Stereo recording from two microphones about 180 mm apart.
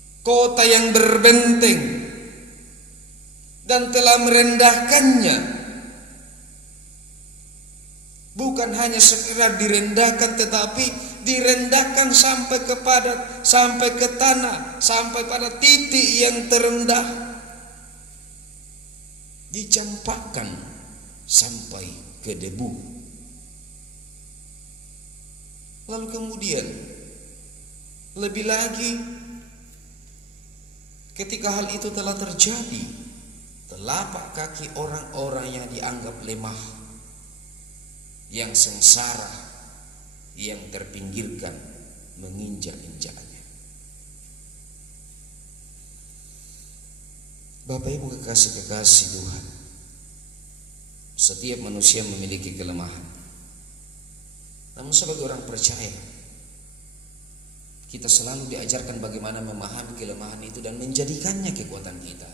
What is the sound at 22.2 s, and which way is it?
A man's voice, 35° right (ahead or behind).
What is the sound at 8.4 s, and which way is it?
Speech, 30° right (ahead or behind).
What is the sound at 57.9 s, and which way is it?
A man's voice, 30° right (ahead or behind).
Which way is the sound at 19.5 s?
30° right (ahead or behind).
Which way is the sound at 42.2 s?
30° right (ahead or behind).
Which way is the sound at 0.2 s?
30° right (ahead or behind).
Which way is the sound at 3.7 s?
30° right (ahead or behind).